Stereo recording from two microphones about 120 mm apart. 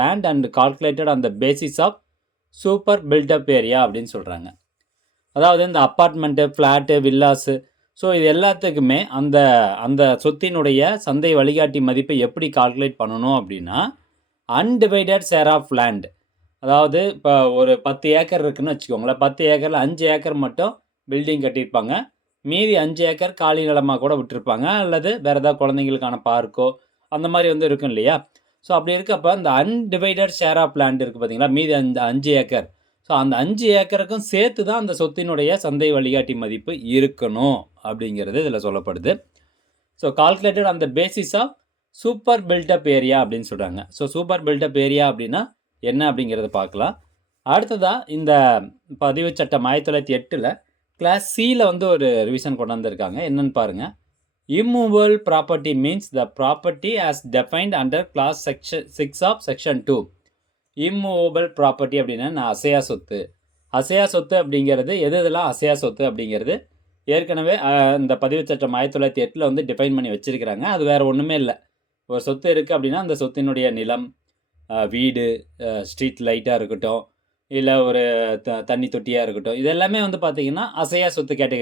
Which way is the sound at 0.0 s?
45° right (ahead or behind).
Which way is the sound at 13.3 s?
55° right (ahead or behind).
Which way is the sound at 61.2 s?
45° right (ahead or behind).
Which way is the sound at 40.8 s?
50° right (ahead or behind).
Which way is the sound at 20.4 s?
40° right (ahead or behind).